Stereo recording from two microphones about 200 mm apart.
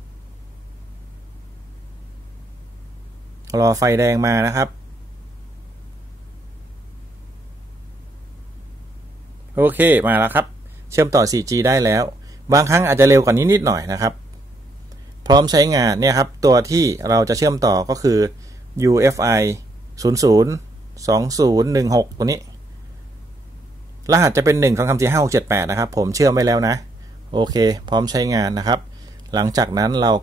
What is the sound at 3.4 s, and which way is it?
Speech, 15° right (ahead or behind).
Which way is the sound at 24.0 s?
15° right (ahead or behind).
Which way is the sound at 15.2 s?
20° right (ahead or behind).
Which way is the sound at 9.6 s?
10° right (ahead or behind).